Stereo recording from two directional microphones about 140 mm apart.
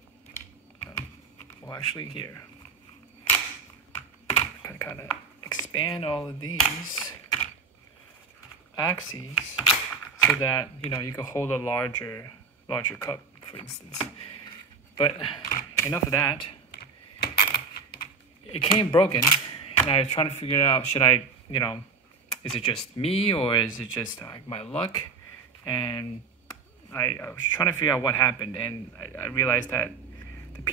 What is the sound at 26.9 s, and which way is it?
Speech, 15° left (ahead or behind).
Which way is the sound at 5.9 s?
40° left (ahead or behind).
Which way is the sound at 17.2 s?
90° left.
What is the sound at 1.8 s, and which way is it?
Speech, 35° left (ahead or behind).